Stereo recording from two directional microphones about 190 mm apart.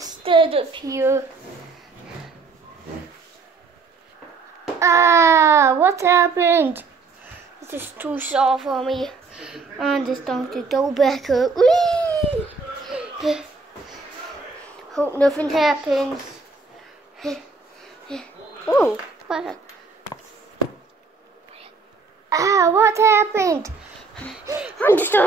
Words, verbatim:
instead of here. Ah, what happened? This is too soft for me. And it's time to go back up. Whee! Hope nothing happens. Oh, what? Ah, what happened? I'm just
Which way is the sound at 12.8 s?
5° right (ahead or behind).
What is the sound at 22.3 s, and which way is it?
A child's voice, 15° right (ahead or behind).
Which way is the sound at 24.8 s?
10° left (ahead or behind).